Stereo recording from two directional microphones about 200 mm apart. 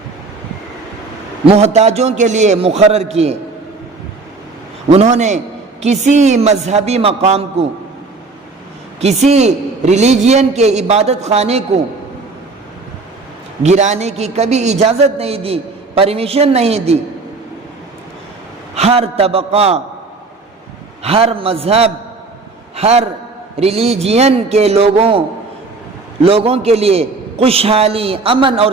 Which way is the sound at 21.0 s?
30° right (ahead or behind).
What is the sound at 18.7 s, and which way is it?
A man's voice, 30° right (ahead or behind).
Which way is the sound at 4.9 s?
35° right (ahead or behind).